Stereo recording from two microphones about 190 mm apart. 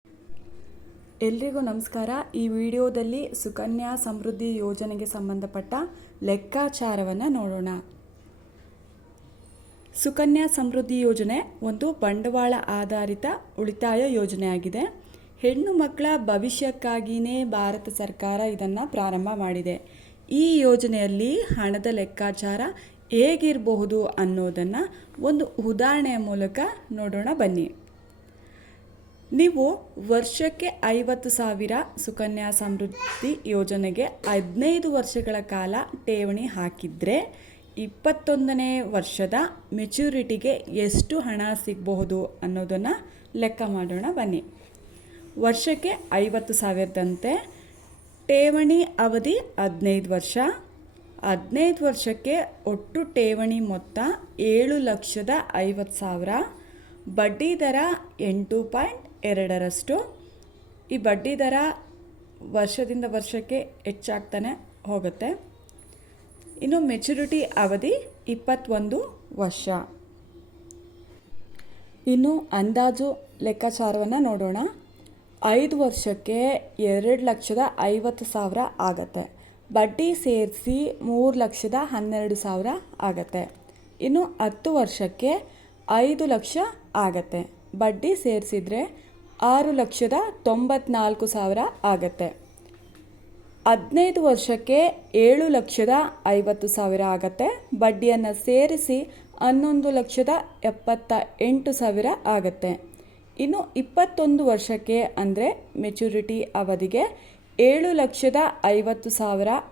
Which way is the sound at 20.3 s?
90° right.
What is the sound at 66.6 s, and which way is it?
A woman's voice, 45° right (ahead or behind).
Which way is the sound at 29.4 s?
45° right (ahead or behind).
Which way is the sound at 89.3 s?
25° right (ahead or behind).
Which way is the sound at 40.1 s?
90° right.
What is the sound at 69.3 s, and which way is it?
A woman's voice, 25° right (ahead or behind).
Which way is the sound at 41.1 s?
45° right (ahead or behind).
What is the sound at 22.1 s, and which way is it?
A woman's voice, 45° right (ahead or behind).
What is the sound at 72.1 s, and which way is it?
A woman's voice, 25° right (ahead or behind).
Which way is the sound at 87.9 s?
50° right (ahead or behind).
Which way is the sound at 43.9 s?
40° right (ahead or behind).